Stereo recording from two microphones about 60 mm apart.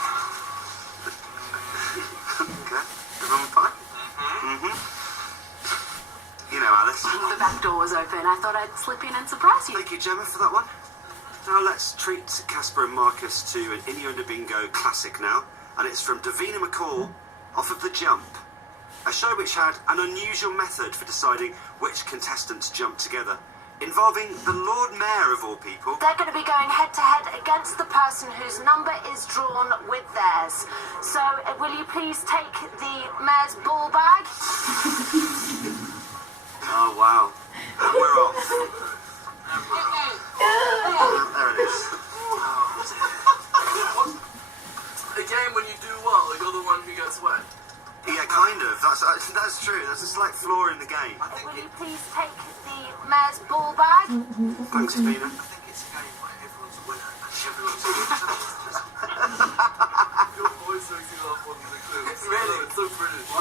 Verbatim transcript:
Okay. Everyone fine? Mm-hmm. Mm-hmm. You know, Alice. The back door was open. I thought I'd slip in and surprise you. Thank you, Gemma, for that one. Now let's treat Casper and Marcus to an Innuendo Bingo classic now. And it's from Davina McCall, Off of the Jump. A show which had an unusual method for deciding which contestants jumped together, involving the Lord Mayor of all people. They're going to be going head-to-head against the person whose number is drawn with theirs. So, uh, will you please take the Mayor's ball bag? Oh, wow. And we're off. There it is. Oh, dear. A game when you do well, you're the one who gets wet. Yeah, kind of. That's uh, that's true. There's a slight flaw in the game. I think Will it... you please take the Mayor's ball bag? Thanks, Davina. I think it's a game where everyone's a winner and everyone's a winner. Your voice makes you laugh on the clue. Really? It's so British.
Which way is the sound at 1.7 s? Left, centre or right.
Right.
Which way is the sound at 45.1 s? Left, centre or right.
Right.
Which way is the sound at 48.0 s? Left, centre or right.
Right.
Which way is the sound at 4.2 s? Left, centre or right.
Right.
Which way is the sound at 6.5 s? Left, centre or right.
Right.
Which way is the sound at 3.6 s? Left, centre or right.
Right.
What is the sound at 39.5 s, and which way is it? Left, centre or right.
Speech, right.